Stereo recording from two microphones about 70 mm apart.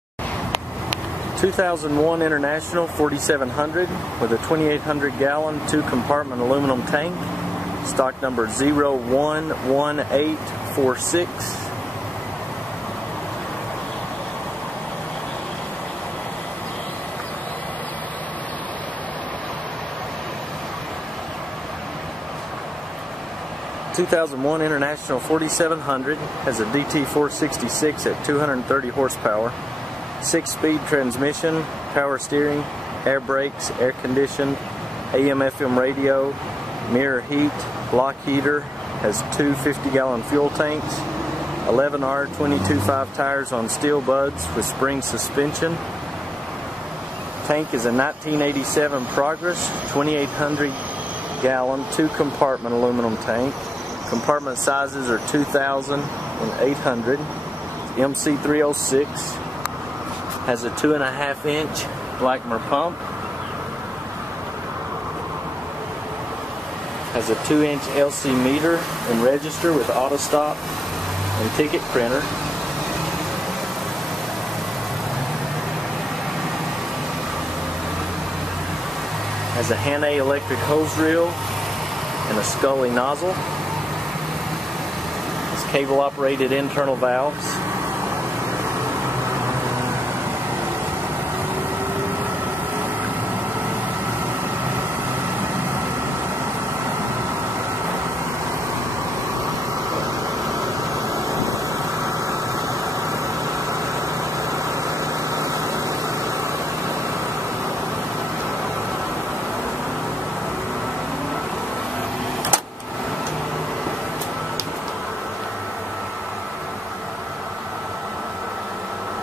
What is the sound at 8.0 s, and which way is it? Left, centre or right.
Speech, right.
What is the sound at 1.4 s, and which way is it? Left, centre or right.
Speech, right.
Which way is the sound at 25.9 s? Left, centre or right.
Right.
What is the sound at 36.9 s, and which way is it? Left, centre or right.
Speech, right.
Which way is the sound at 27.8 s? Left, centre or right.
Right.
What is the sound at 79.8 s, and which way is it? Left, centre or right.
Speech, centre.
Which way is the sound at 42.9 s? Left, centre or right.
Right.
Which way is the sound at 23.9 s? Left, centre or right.
Right.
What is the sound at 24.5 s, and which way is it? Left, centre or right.
Speech, right.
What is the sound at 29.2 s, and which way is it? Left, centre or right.
Speech, centre.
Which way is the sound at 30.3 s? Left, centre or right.
Right.